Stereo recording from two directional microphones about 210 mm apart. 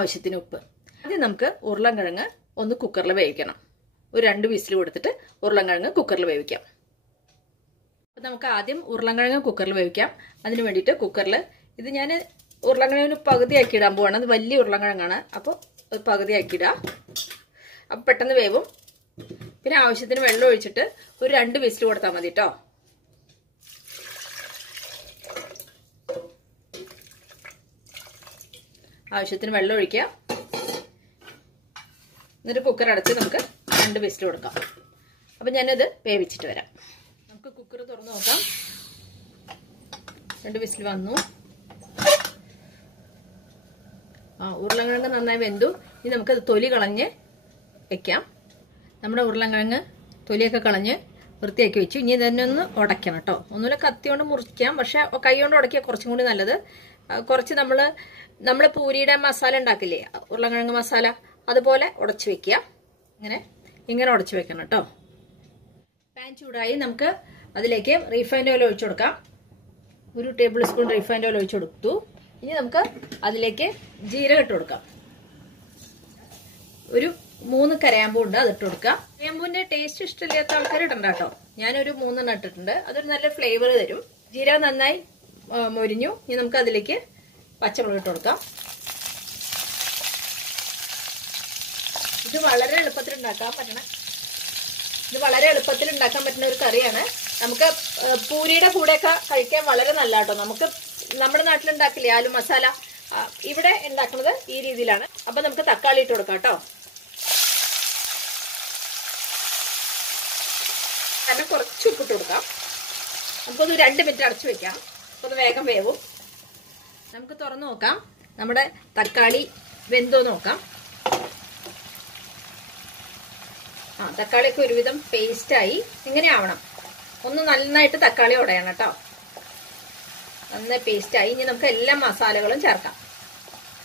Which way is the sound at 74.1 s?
50° left (ahead or behind).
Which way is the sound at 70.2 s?
40° left (ahead or behind).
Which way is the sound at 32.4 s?
45° left (ahead or behind).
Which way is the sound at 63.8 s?
50° left (ahead or behind).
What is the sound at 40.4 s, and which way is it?
Speech, 50° left (ahead or behind).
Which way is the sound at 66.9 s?
50° left (ahead or behind).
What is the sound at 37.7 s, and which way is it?
Speech, 50° left (ahead or behind).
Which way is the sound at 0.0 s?
45° left (ahead or behind).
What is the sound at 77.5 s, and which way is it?
A woman's voice, 50° left (ahead or behind).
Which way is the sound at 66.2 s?
45° left (ahead or behind).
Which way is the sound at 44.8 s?
45° left (ahead or behind).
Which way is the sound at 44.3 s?
45° left (ahead or behind).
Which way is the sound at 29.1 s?
45° left (ahead or behind).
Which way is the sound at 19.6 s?
50° left (ahead or behind).